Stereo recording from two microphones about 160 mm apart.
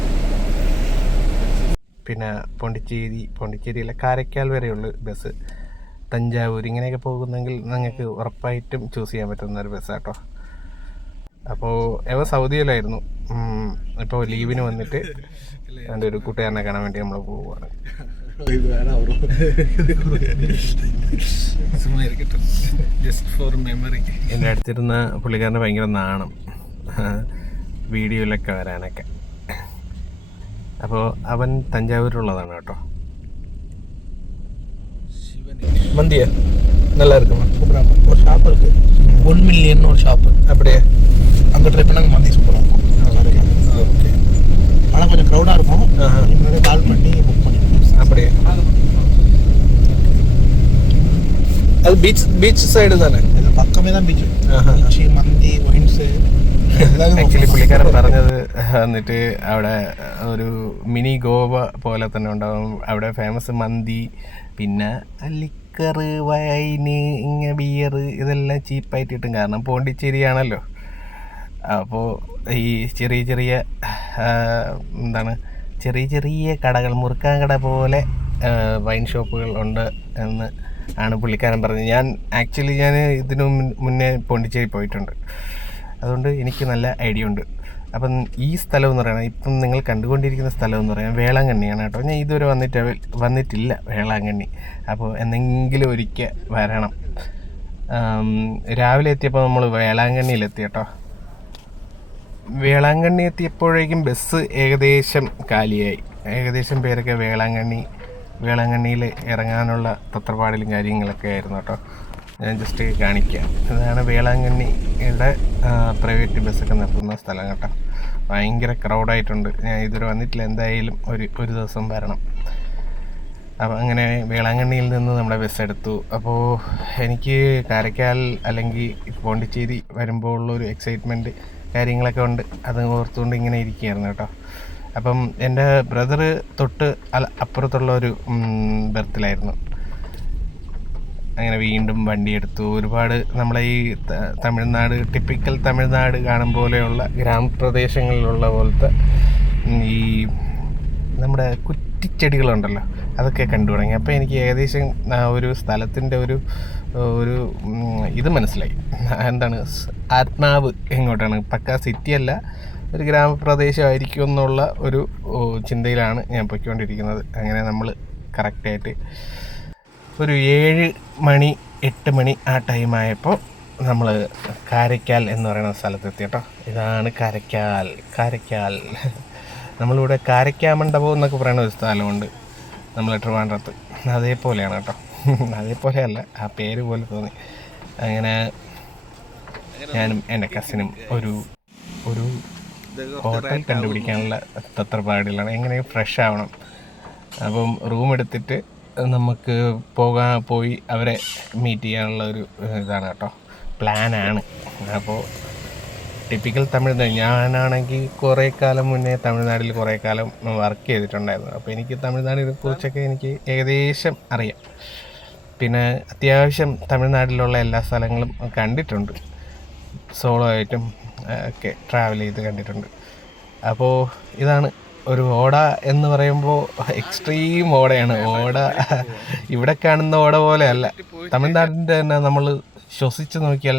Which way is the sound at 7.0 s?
10° left (ahead or behind).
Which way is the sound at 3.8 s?
Centre (ahead or behind).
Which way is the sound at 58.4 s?
10° left (ahead or behind).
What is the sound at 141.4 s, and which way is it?
Speech, centre (ahead or behind).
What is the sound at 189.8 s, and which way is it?
Speech, centre (ahead or behind).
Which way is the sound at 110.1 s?
20° left (ahead or behind).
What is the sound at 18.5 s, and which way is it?
Speech, 15° right (ahead or behind).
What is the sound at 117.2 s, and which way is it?
Speech, 5° left (ahead or behind).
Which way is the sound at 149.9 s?
55° left (ahead or behind).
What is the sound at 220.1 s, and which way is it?
Speech, centre (ahead or behind).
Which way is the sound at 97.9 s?
5° left (ahead or behind).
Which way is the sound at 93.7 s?
5° left (ahead or behind).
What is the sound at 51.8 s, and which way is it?
Vehicle, centre (ahead or behind).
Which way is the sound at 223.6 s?
5° left (ahead or behind).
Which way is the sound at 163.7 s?
5° left (ahead or behind).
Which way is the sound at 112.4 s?
10° left (ahead or behind).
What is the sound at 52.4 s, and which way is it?
Speech, 10° right (ahead or behind).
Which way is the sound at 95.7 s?
15° left (ahead or behind).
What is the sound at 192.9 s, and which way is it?
Speech, 15° right (ahead or behind).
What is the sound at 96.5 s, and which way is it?
Speech, 15° left (ahead or behind).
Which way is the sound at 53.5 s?
55° right (ahead or behind).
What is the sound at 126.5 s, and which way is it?
A man's voice, 10° left (ahead or behind).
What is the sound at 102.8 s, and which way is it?
Speech, 10° left (ahead or behind).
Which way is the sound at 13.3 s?
20° right (ahead or behind).